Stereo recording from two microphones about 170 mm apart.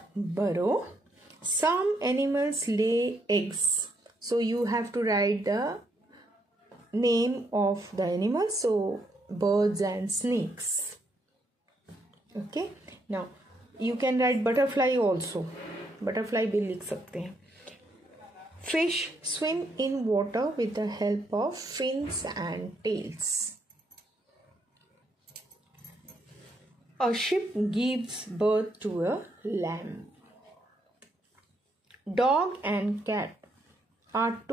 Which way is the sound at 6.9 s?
20° right (ahead or behind).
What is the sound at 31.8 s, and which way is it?
Speech, 5° right (ahead or behind).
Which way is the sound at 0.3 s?
15° right (ahead or behind).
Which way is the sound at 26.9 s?
5° left (ahead or behind).